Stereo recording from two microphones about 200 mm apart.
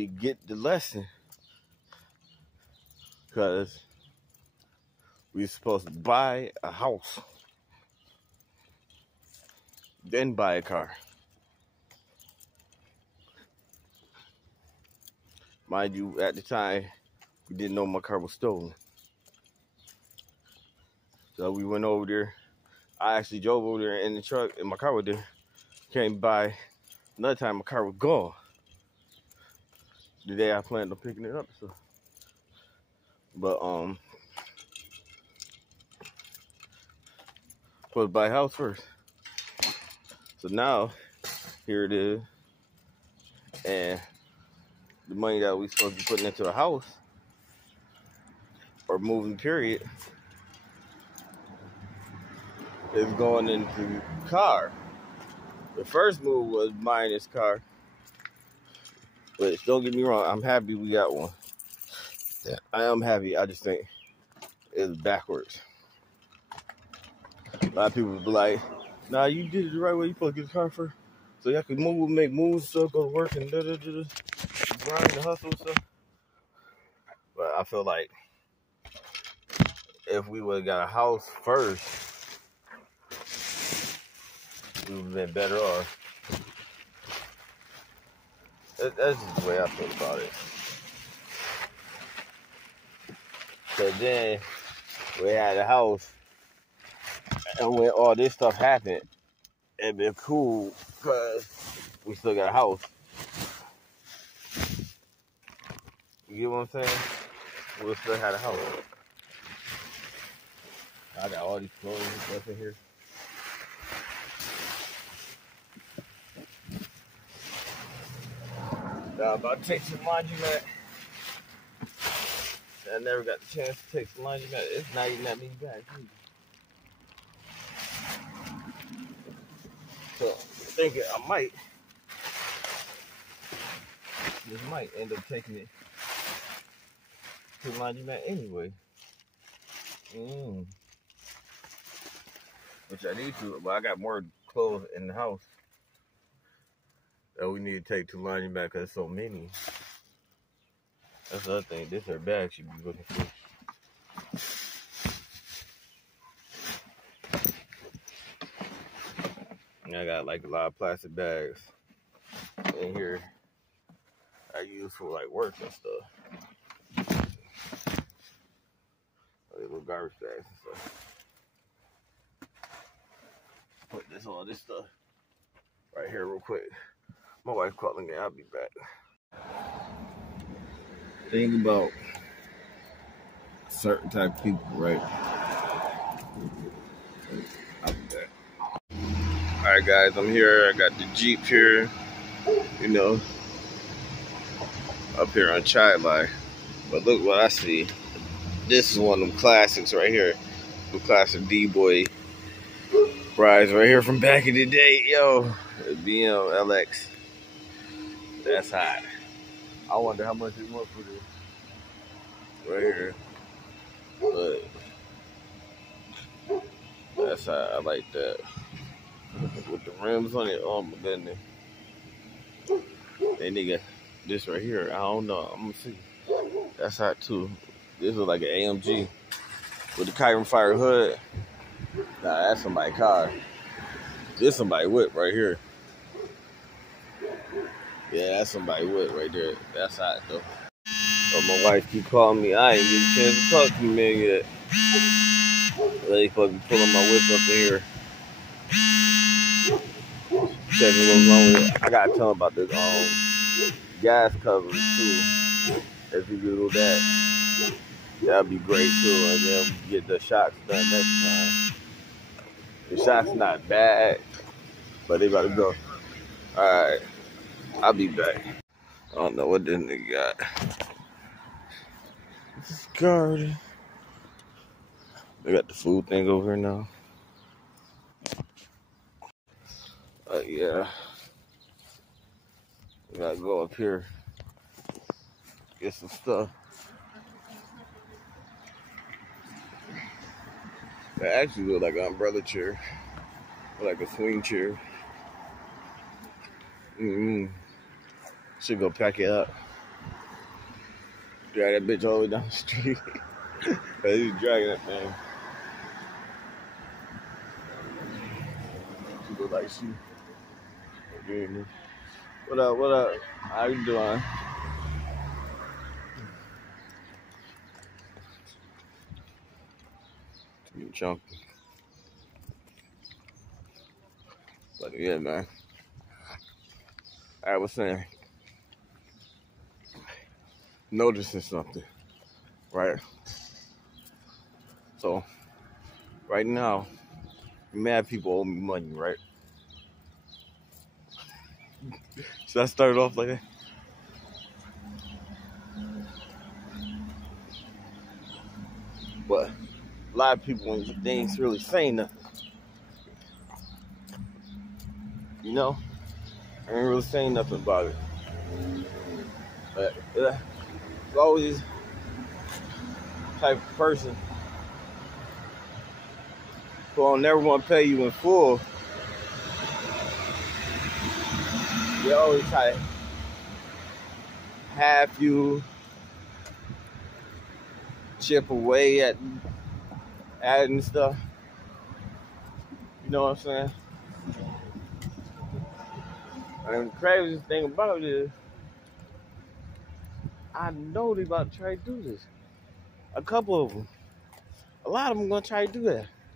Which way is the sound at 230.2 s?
5° left (ahead or behind).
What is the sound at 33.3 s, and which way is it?
Speech, 10° left (ahead or behind).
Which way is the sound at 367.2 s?
Centre (ahead or behind).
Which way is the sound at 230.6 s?
10° right (ahead or behind).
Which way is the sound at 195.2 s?
5° right (ahead or behind).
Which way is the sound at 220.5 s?
15° left (ahead or behind).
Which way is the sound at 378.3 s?
5° right (ahead or behind).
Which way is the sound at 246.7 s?
35° left (ahead or behind).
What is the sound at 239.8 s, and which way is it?
Speech, 15° left (ahead or behind).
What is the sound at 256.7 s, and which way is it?
Speech, 35° left (ahead or behind).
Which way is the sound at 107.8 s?
5° left (ahead or behind).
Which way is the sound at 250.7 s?
35° left (ahead or behind).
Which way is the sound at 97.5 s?
15° left (ahead or behind).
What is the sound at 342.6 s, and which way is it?
Speech, 5° left (ahead or behind).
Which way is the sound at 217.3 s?
5° left (ahead or behind).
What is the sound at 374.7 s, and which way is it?
Speech, 5° left (ahead or behind).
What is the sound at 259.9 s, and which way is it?
Speech, 10° left (ahead or behind).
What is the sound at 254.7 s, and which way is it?
Speech, 35° left (ahead or behind).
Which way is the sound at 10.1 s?
5° left (ahead or behind).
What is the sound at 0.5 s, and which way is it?
Speech, 5° left (ahead or behind).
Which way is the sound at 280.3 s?
10° left (ahead or behind).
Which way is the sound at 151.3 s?
35° left (ahead or behind).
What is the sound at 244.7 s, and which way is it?
Buzzer, 35° left (ahead or behind).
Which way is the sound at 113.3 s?
5° right (ahead or behind).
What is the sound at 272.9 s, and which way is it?
Speech, 25° left (ahead or behind).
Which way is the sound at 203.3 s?
Centre (ahead or behind).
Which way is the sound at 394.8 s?
5° left (ahead or behind).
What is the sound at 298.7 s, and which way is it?
Speech, 10° left (ahead or behind).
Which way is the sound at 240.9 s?
35° left (ahead or behind).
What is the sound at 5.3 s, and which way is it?
Speech, 10° left (ahead or behind).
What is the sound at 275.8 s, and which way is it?
Speech, 30° left (ahead or behind).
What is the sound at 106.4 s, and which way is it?
Speech, 20° left (ahead or behind).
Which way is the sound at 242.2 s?
5° right (ahead or behind).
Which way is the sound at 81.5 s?
15° left (ahead or behind).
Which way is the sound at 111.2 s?
20° left (ahead or behind).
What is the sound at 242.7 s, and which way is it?
Speech, 35° left (ahead or behind).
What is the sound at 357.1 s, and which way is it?
Speech, 15° left (ahead or behind).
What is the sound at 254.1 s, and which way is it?
Speech, 15° left (ahead or behind).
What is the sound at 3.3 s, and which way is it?
Speech, 15° left (ahead or behind).